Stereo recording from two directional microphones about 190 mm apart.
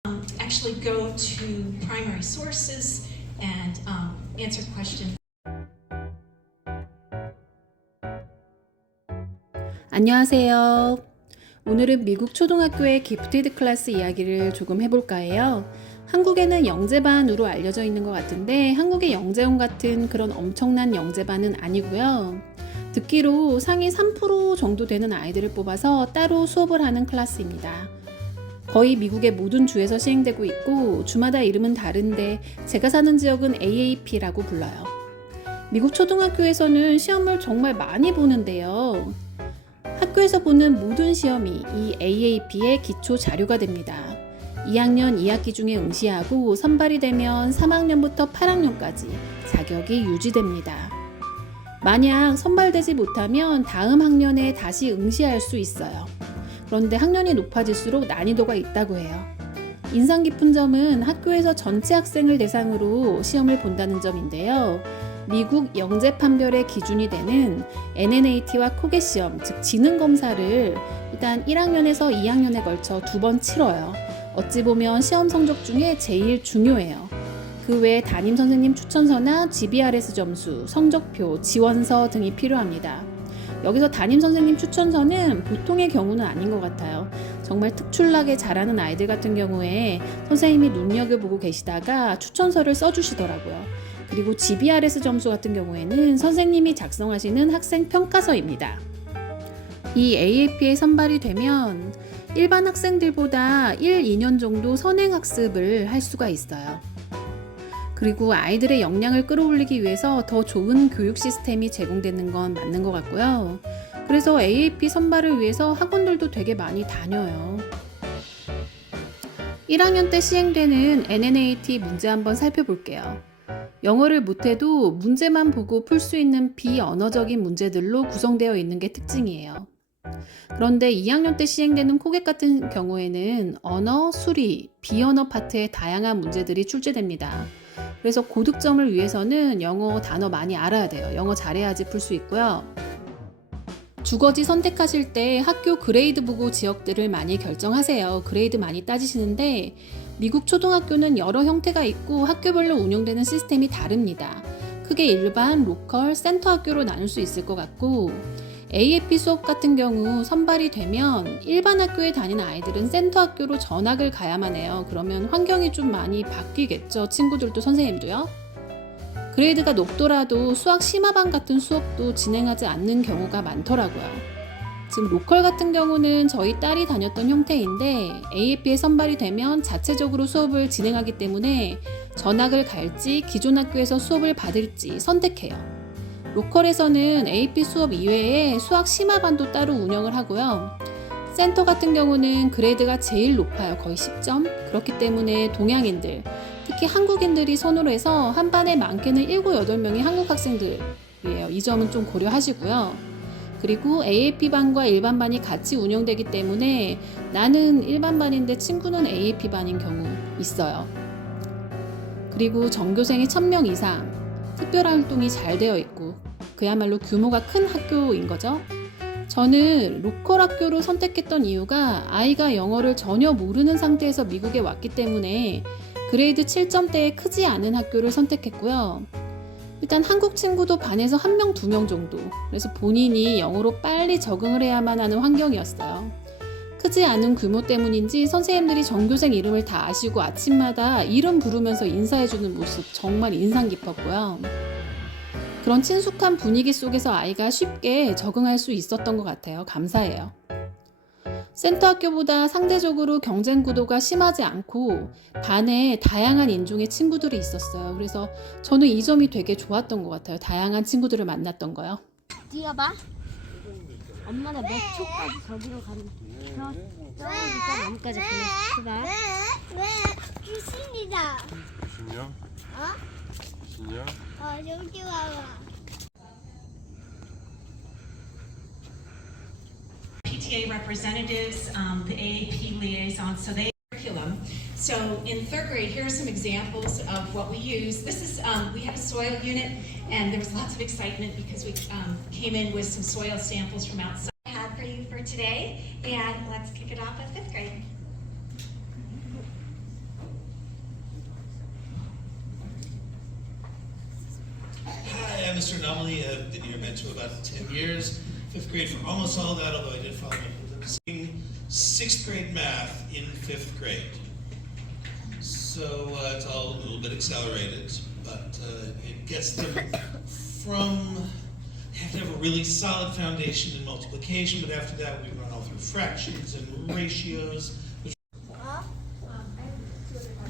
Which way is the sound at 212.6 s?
35° right (ahead or behind).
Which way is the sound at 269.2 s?
20° left (ahead or behind).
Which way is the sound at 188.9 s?
35° right (ahead or behind).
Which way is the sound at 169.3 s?
35° right (ahead or behind).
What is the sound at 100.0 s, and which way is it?
Speech, 50° right (ahead or behind).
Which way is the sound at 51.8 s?
40° right (ahead or behind).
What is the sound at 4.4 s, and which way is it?
A woman's voice, 50° left (ahead or behind).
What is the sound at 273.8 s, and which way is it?
A child's voice, 15° left (ahead or behind).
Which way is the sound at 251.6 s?
35° right (ahead or behind).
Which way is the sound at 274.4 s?
35° left (ahead or behind).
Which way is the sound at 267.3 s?
10° left (ahead or behind).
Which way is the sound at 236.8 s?
35° right (ahead or behind).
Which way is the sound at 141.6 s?
40° right (ahead or behind).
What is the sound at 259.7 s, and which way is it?
Speech, 30° right (ahead or behind).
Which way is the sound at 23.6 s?
40° right (ahead or behind).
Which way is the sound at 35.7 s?
35° right (ahead or behind).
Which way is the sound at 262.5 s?
20° right (ahead or behind).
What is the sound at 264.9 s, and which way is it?
A child's voice, 15° right (ahead or behind).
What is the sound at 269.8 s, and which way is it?
Speech, 30° left (ahead or behind).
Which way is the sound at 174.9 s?
35° right (ahead or behind).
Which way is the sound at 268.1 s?
10° right (ahead or behind).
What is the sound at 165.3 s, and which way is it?
Speech, 35° right (ahead or behind).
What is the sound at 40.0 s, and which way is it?
Speech, 35° right (ahead or behind).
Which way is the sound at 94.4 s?
40° right (ahead or behind).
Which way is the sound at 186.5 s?
35° right (ahead or behind).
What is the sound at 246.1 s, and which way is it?
Speech, 30° right (ahead or behind).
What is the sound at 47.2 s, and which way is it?
A woman's voice, 35° right (ahead or behind).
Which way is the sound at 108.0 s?
45° right (ahead or behind).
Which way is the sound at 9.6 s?
45° right (ahead or behind).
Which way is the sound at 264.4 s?
30° right (ahead or behind).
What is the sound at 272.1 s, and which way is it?
A child's voice, 15° left (ahead or behind).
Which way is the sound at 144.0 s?
40° right (ahead or behind).